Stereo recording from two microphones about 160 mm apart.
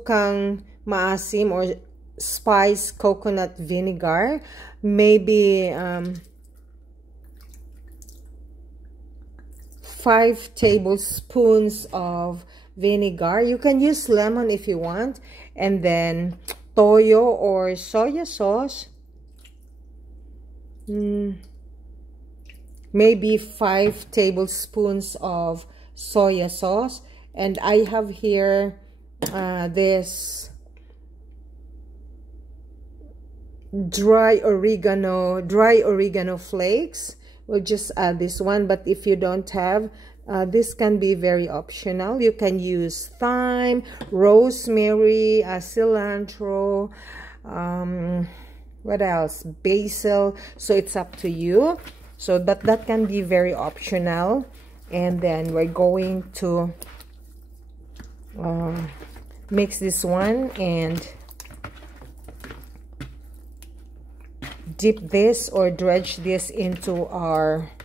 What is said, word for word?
kang maasim or spice coconut vinegar, maybe um, five tablespoons of vinegar. You can use lemon if you want, and then toyo or soya sauce, mm, maybe five tablespoons of soya sauce. And I have here uh, this dry oregano dry oregano flakes. We'll just add this one, but if you don't have, uh, this can be very optional. You can use thyme, rosemary, uh, cilantro, um, what else, basil, so it's up to you. So but that can be very optional. And then we're going to uh, mix this one and dip this or dredge this into our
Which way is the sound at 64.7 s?
15° right (ahead or behind).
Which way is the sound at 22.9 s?
15° right (ahead or behind).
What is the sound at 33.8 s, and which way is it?
Speech, 20° right (ahead or behind).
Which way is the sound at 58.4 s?
15° right (ahead or behind).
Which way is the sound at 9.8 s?
25° right (ahead or behind).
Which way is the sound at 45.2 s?
20° right (ahead or behind).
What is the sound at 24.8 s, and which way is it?
A woman's voice, 35° right (ahead or behind).